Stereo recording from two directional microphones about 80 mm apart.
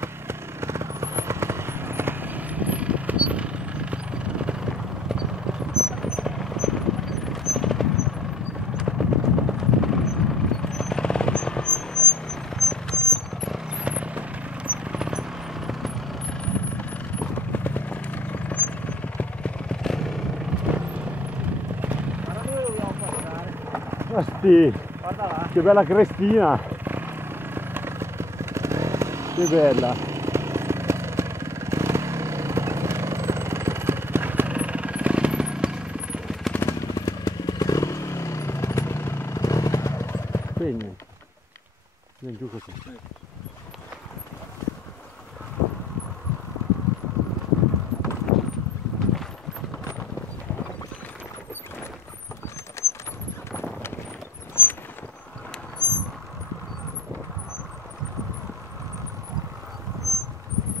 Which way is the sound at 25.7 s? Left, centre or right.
Centre.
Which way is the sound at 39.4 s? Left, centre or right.
Left.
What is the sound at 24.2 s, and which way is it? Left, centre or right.
Speech, centre.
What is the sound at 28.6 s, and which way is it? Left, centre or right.
Vehicle, right.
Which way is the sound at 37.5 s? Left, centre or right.
Left.